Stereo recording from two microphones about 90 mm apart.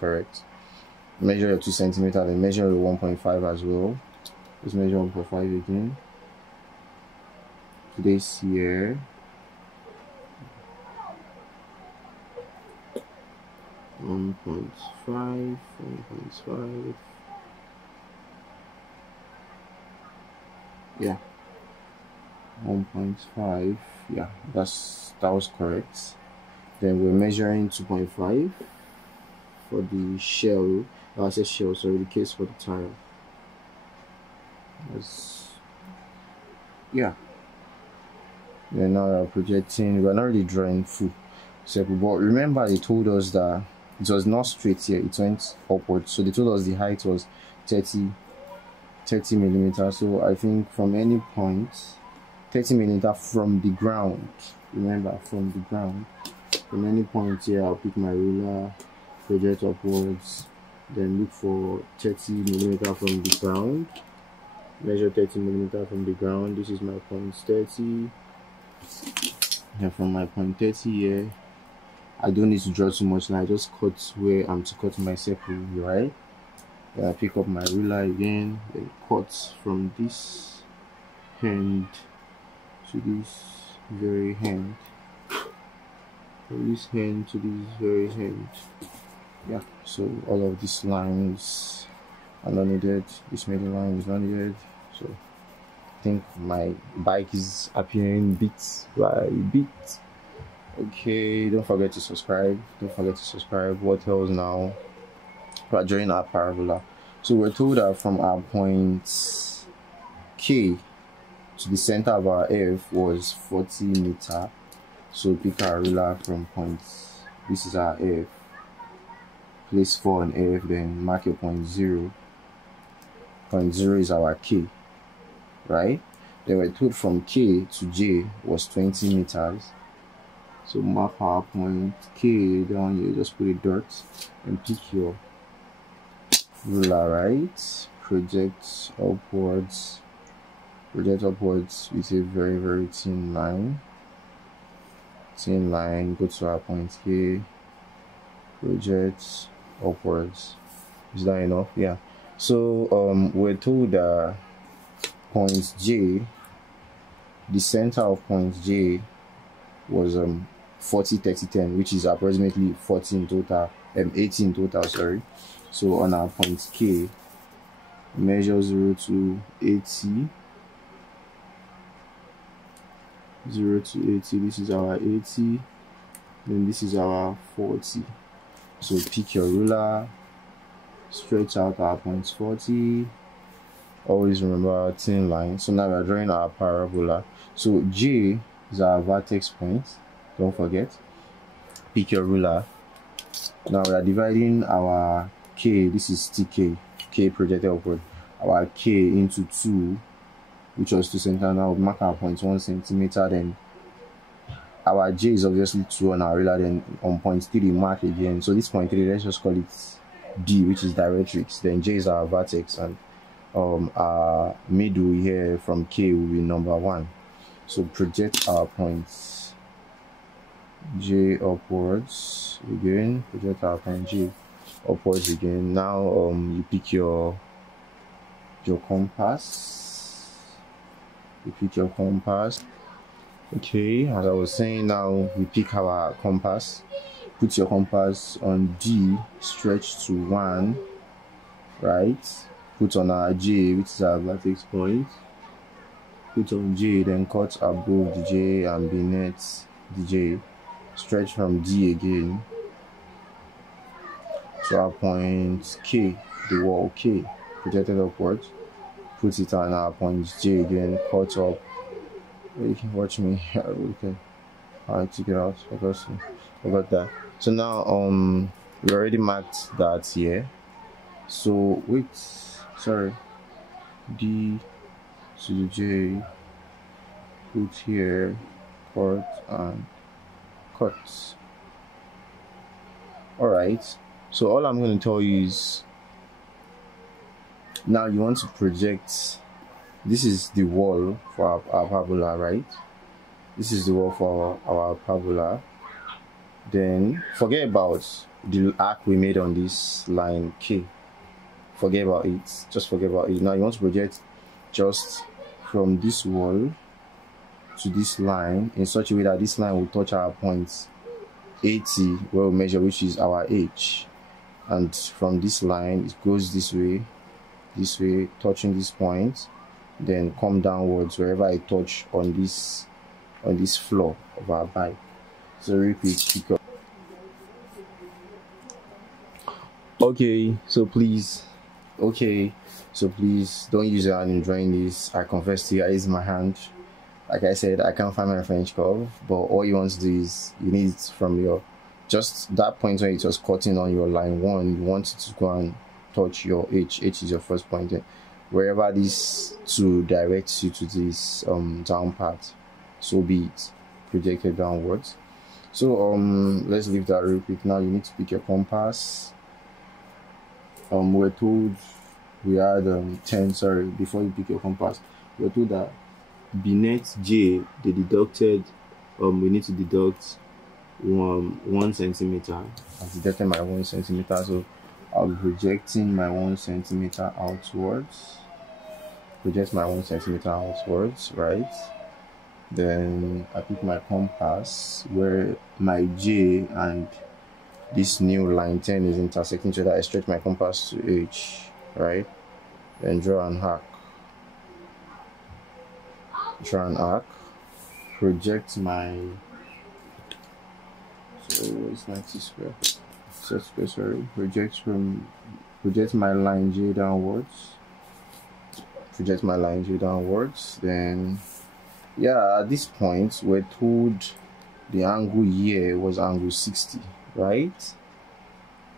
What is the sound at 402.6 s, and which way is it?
Speech, 45° right (ahead or behind).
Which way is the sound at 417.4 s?
60° right (ahead or behind).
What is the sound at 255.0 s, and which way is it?
Speech, 35° right (ahead or behind).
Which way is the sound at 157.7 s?
35° right (ahead or behind).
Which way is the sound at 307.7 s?
35° right (ahead or behind).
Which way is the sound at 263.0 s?
35° right (ahead or behind).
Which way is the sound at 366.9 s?
10° right (ahead or behind).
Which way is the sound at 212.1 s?
50° right (ahead or behind).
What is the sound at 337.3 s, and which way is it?
Speech, 35° right (ahead or behind).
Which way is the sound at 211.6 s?
35° right (ahead or behind).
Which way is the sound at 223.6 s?
45° right (ahead or behind).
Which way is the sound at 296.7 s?
45° right (ahead or behind).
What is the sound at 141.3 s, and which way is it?
Speech, 50° right (ahead or behind).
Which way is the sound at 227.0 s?
60° right (ahead or behind).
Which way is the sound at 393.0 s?
45° right (ahead or behind).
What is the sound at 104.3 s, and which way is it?
Speech, 40° right (ahead or behind).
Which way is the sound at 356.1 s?
45° right (ahead or behind).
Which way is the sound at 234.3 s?
45° right (ahead or behind).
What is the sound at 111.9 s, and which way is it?
Speech, 50° right (ahead or behind).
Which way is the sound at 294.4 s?
70° right (ahead or behind).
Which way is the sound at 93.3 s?
40° right (ahead or behind).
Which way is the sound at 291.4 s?
55° right (ahead or behind).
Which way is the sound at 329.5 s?
60° right (ahead or behind).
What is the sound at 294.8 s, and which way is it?
Speech, 50° right (ahead or behind).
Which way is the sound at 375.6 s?
25° right (ahead or behind).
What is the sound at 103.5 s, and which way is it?
Speech, 60° right (ahead or behind).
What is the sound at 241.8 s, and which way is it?
Speech, 70° right (ahead or behind).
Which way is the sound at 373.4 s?
60° right (ahead or behind).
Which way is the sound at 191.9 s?
30° right (ahead or behind).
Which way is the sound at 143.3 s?
35° right (ahead or behind).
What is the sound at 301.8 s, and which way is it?
Speech, 45° right (ahead or behind).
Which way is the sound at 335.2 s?
60° right (ahead or behind).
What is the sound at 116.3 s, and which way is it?
Speech, 45° right (ahead or behind).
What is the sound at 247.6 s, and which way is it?
Speech, 50° right (ahead or behind).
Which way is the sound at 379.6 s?
45° right (ahead or behind).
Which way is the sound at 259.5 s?
35° right (ahead or behind).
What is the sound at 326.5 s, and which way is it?
Speech, 65° right (ahead or behind).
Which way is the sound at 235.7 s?
55° right (ahead or behind).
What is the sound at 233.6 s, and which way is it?
Speech, 65° right (ahead or behind).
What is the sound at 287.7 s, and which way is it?
Speech, 40° right (ahead or behind).